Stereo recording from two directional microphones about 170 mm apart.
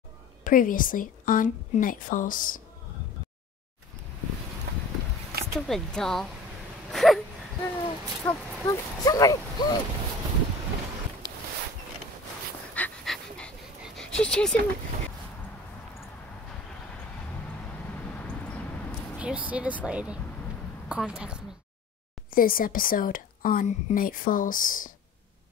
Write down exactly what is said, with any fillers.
Previously on Night Falls. Stupid doll. Help, help, somebody! She's chasing me. If you see this lady, contact me. This episode on Night Falls.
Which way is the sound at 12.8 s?
5° left (ahead or behind).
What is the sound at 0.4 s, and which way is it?
A woman's voice, 55° left (ahead or behind).